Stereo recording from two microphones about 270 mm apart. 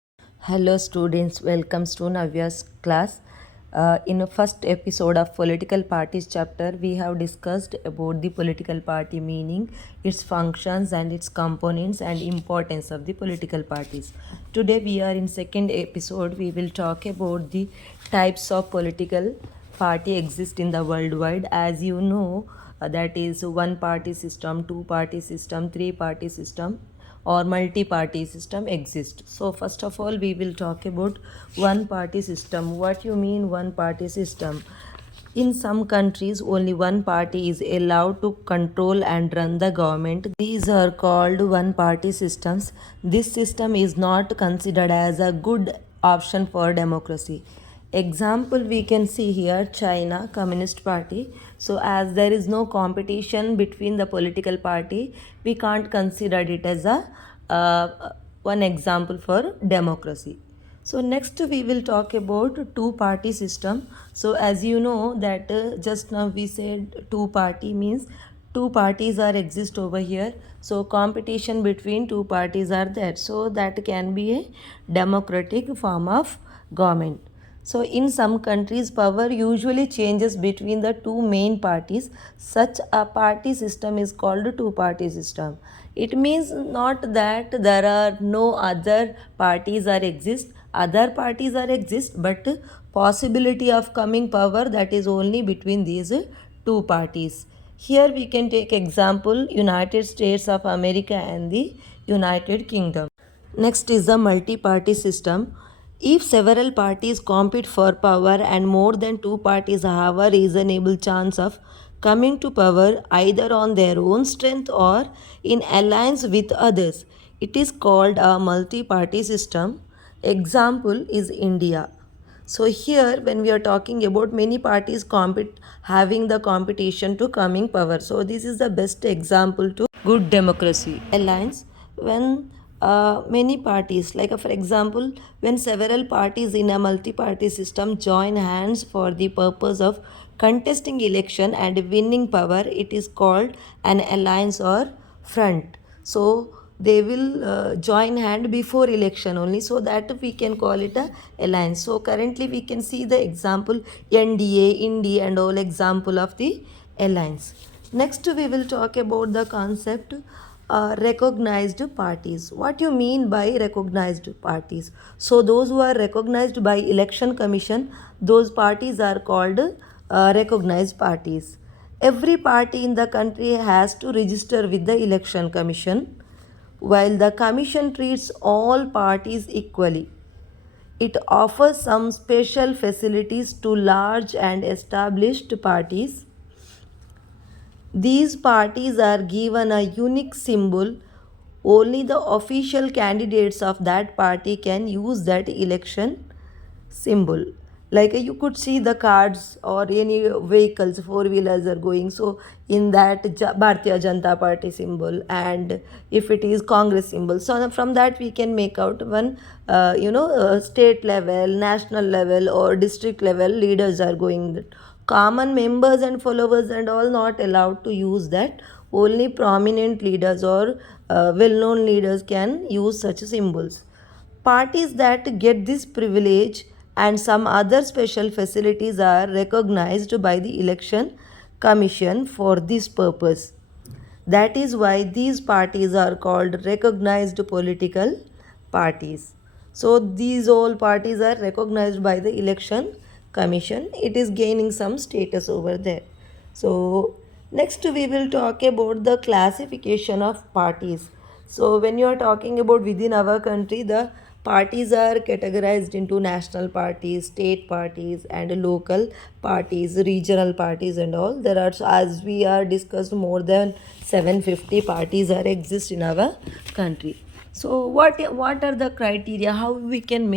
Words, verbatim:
Hello students, welcome to Navya's class. Uh, in the first episode of political parties chapter, we have discussed about the political party meaning, its functions and its components and importance of the political parties. Today we are in second episode. We will talk about the types of political party exist in the worldwide. As you know, uh, that is one party system, two party system, three party system or multi-party system exist. So first of all we will talk about one party system. What you mean one party system? In some countries only one party is allowed to control and run the government. These are called one party systems. This system is not considered as a good option for democracy. Example we can see here, China Communist Party. So as there is no competition between the political party, we can't consider it as a uh, one example for democracy. So next we will talk about two party system. So as you know that uh, just now we said two party means two parties are exist over here. So competition between two parties are there. So that can be a democratic form of government. So in some countries, power usually changes between the two main parties. Such a party system is called a two-party system. It means not that there are no other parties are exist. Other parties are exist, but possibility of coming power that is only between these two parties. Here we can take example United States of America and the United Kingdom. Next is the multi-party system. If several parties compete for power and more than two parties have a reasonable chance of coming to power either on their own strength or in alliance with others, it is called a multi-party system. Example is India. So here when we are talking about many parties compete having the competition to coming power. So this is the best example to good democracy. Alliance when Uh, many parties, like uh, for example, when several parties in a multi-party system join hands for the purpose of contesting election and winning power, it is called an alliance or front. So they will uh, join hand before election only, so that we can call it a alliance. So currently we can see the example N D A, India and all example of the alliance. Next we will talk about the concept Uh, recognized parties. What you mean by recognized parties? So those who are recognized by election commission, those parties are called uh, recognized parties. Every party in the country has to register with the election commission, while the commission treats all parties equally. It offers some special facilities to large and established parties. These parties are given a unique symbol. Only the official candidates of that party can use that election symbol. Like you could see the cards or any vehicles, four wheelers are going. So in that Bharatiya Janata Party symbol, and if it is Congress symbol. So from that we can make out one, uh, you know, uh, state level, national level or district level leaders are going. Common members and followers and all not allowed to use that. Only prominent leaders or uh, well-known leaders can use such symbols. Parties that get this privilege and some other special facilities are recognized by the election commission for this purpose. That is why these parties are called recognized political parties. So these all parties are recognized by the election commission. It is gaining some status over there. So next we will talk about the classification of parties. So when you are talking about within our country, the parties are categorized into national parties, state parties and local parties, regional parties and all. There are, as we are discussed, more than seven hundred fifty parties are exist in our country. So what what are the criteria, how we can make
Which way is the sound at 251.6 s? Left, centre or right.
Right.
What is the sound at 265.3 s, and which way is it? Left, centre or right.
A woman's voice, centre.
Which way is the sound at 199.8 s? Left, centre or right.
Centre.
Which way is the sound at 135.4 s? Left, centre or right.
Centre.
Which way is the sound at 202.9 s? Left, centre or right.
Centre.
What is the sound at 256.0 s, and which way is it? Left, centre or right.
A woman's voice, centre.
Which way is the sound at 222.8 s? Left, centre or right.
Centre.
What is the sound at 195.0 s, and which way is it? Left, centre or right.
A woman's voice, centre.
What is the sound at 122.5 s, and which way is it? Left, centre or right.
A woman's voice, centre.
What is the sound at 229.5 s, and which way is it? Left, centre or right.
A woman's voice, centre.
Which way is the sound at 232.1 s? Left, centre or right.
Centre.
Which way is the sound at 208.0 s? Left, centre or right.
Centre.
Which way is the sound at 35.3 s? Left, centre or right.
Centre.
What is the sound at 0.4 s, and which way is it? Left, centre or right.
Speech, centre.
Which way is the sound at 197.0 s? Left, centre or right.
Centre.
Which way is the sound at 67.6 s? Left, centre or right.
Centre.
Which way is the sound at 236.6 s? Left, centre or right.
Centre.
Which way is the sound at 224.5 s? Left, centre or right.
Centre.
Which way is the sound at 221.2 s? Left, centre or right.
Centre.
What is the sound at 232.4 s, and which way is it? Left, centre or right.
A woman's voice, centre.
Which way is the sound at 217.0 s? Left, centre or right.
Centre.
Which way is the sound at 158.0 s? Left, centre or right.
Centre.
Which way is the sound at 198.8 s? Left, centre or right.
Centre.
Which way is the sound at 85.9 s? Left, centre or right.
Centre.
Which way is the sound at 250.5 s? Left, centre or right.
Right.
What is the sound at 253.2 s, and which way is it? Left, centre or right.
A woman's voice, right.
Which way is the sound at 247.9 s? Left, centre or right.
Centre.